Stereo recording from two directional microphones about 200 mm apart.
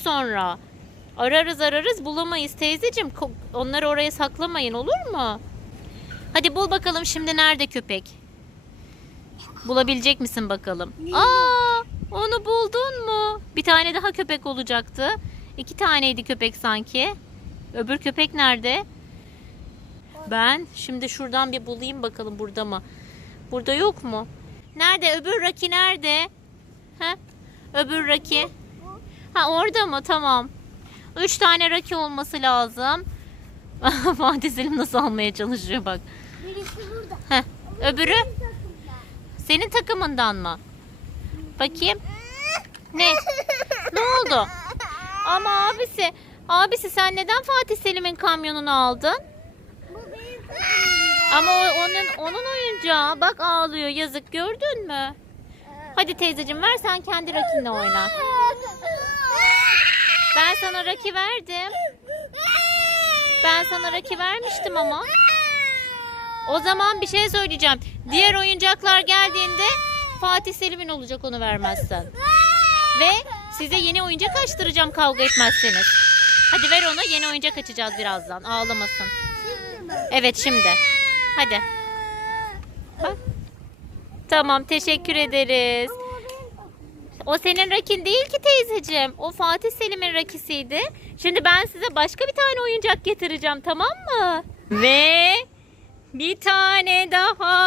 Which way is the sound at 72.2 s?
30° right (ahead or behind).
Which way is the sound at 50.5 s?
45° right (ahead or behind).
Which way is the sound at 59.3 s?
50° right (ahead or behind).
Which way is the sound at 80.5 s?
50° right (ahead or behind).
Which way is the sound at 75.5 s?
50° right (ahead or behind).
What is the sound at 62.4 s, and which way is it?
Goat, 30° right (ahead or behind).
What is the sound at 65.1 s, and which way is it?
Cat, 50° right (ahead or behind).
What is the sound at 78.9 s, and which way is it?
Baby cry, 50° right (ahead or behind).